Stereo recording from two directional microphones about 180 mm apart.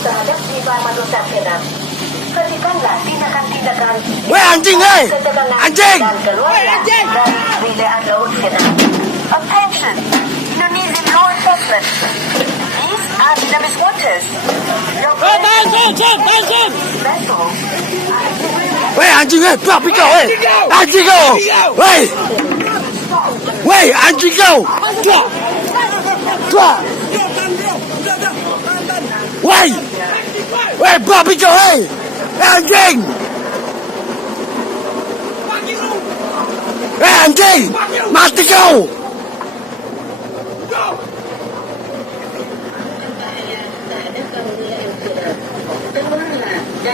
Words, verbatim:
terhadap jiwa manusia sehat. Hentikanlah tindakan-tindakan Weh anjing hei! Anjing! Weh anjing! Wilayah laut Vietnam. Attention! Indonesian law enforcement. These are Vietnamese waters. Weh anjing! Anjing! Weh anjing hei! Buat pikau hei! Anjing kau! Weh! Weh anjing kau! Buat! Buat! Weh! Weh buat pikau hei! Anjing! Eh anjing! Mati kau!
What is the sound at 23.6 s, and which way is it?
A man's voice, 5° right (ahead or behind).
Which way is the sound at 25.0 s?
40° right (ahead or behind).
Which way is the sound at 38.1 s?
Centre (ahead or behind).